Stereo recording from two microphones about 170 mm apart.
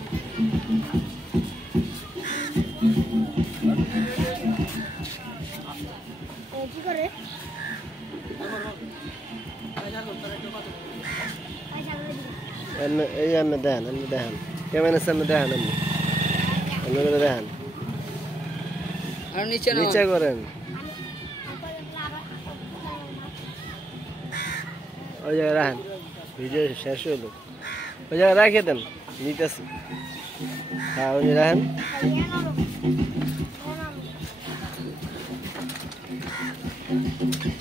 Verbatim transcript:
কি করে এই আমি দেখেন আমি দেখেন ক্যামেরার সামনে দেখেন আপনি অন্য করে দেখেন আর নিচে নিচে করেন ওই জায়গায় রাখেন ভিডিও শেষ হলো ওই জায়গায় রাখে দেন নিতেছি হ্যাঁ ওই রাখেন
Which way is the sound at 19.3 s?
55° left (ahead or behind).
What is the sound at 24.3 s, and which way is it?
Crow, 85° left.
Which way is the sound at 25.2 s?
5° left (ahead or behind).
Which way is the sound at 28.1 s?
10° left (ahead or behind).